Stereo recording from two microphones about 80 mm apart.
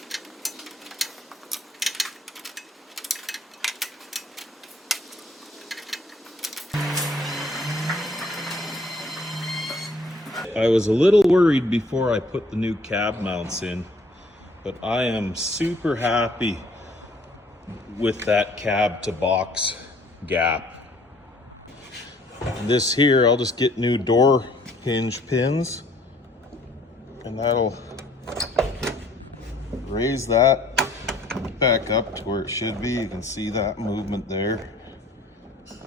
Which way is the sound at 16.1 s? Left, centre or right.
Centre.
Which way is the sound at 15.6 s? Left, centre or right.
Right.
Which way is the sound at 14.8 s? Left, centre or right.
Centre.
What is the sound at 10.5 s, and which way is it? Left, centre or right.
Speech, centre.